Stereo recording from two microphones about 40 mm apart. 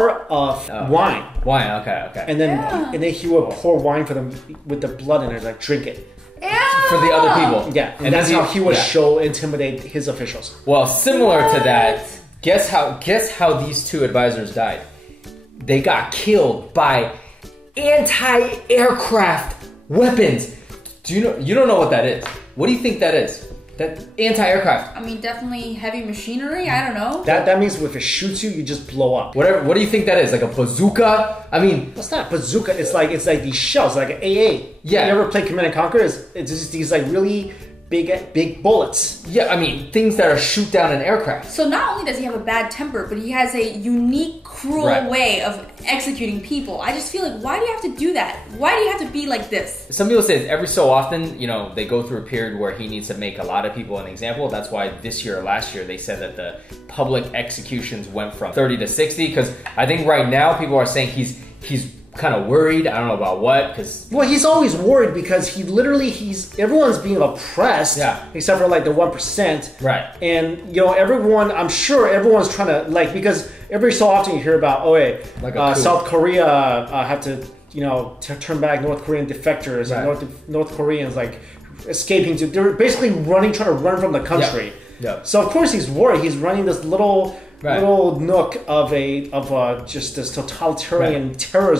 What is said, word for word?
of oh. wine. Wine, okay, okay. And then yeah. and then he would pour wine for them with the blood in it, like drink it. Yeah. For the other people. Yeah, and, and that's he, how he would yeah. show, intimidate his officials. Well, similar what? to that, guess how guess how these two advisors died? They got killed by anti-aircraft weapons. Do you know? You don't know what that is. What do you think that is? That anti-aircraft. I mean, definitely heavy machinery. I don't know. That that means if it shoots you, you just blow up. Whatever. What do you think that is? Like a bazooka? I mean, it's not bazooka. It's like it's like these shells, like an A A. Yeah. You ever play Command and Conquer? It's, it's just these like really big big bullets. Yeah. I mean, things that are shoot down an aircraft. So not only does he have a bad temper, but he has a unique, cruel right. way of executing people. I just feel like, why do you have to do that? Why do you have to be like this? Some people say every so often, you know, they go through a period where he needs to make a lot of people an example. That's why this year or last year, they said that the public executions went from thirty to sixty. Because I think right now people are saying he's he's kind of worried. I don't know about what, because well, he's always worried because he literally he's everyone's being oppressed, yeah, except for like the one percent, right? And you know, everyone, I'm sure everyone's trying to like because every so often you hear about oh, hey, like uh, South Korea uh, have to you know to turn back North Korean defectors, right. and North North Koreans like escaping to they're basically running, trying to run from the country. Yeah. yeah. So of course he's worried. He's running this little. Right. Little nook of a of a, just this totalitarian right. terrorism.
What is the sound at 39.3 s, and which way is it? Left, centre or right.
Speech, left.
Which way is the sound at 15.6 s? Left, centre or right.
Left.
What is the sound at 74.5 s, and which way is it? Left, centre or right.
Speech, centre.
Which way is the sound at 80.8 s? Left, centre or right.
Centre.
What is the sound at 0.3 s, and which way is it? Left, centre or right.
Speech, centre.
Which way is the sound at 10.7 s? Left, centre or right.
Left.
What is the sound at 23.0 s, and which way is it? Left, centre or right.
Speech, left.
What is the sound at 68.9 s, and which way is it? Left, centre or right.
Speech, centre.